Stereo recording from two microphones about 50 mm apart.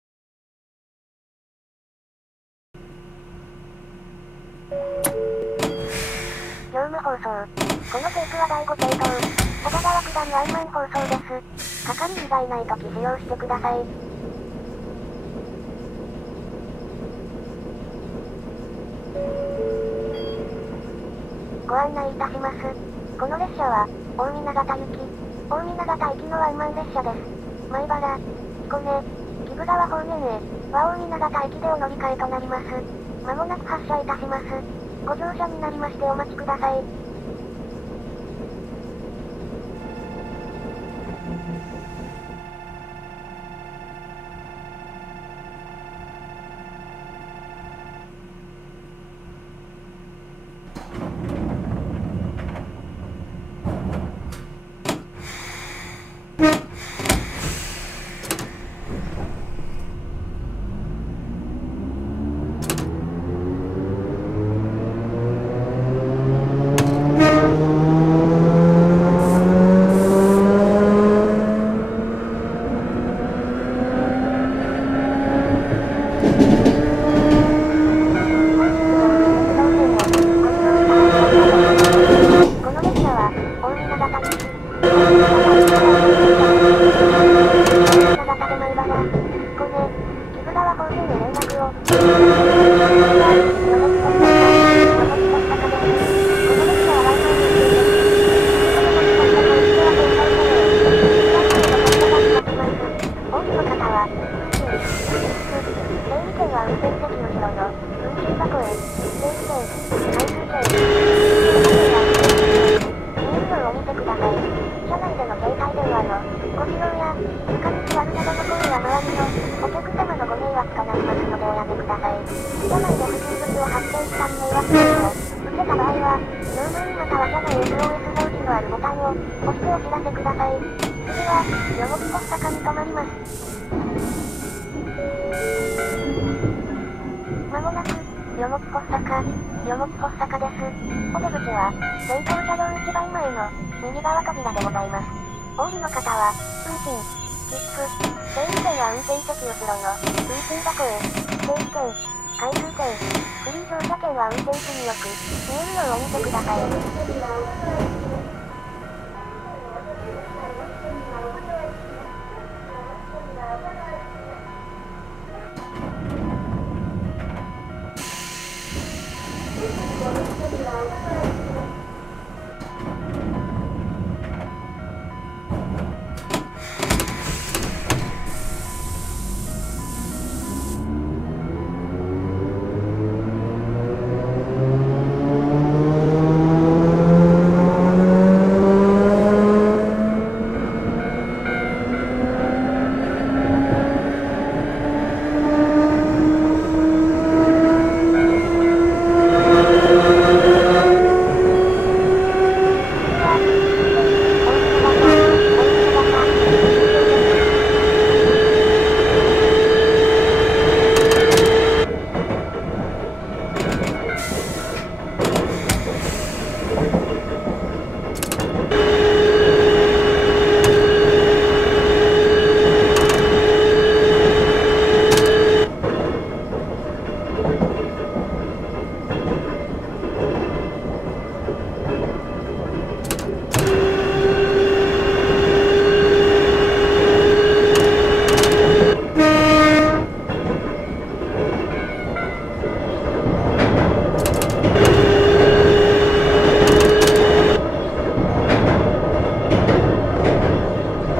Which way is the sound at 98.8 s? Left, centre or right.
Centre.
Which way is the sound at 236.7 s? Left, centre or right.
Centre.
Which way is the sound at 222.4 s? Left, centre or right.
Centre.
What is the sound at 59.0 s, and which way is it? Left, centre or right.
Vehicle, left.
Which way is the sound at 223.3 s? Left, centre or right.
Right.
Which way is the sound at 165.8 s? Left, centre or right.
Centre.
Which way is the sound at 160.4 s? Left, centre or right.
Centre.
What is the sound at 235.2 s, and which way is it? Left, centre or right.
Vehicle, centre.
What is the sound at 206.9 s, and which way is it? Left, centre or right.
Vehicle, centre.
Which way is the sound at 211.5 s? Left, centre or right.
Centre.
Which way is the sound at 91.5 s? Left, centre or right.
Centre.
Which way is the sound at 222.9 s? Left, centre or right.
Centre.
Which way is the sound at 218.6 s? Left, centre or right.
Centre.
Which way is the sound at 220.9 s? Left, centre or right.
Centre.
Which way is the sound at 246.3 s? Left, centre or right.
Centre.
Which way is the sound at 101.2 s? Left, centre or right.
Centre.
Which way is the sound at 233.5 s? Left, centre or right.
Centre.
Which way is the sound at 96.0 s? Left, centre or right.
Centre.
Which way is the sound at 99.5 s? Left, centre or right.
Centre.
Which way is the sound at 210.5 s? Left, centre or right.
Centre.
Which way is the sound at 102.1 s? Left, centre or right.
Centre.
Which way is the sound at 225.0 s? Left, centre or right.
Centre.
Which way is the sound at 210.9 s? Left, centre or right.
Centre.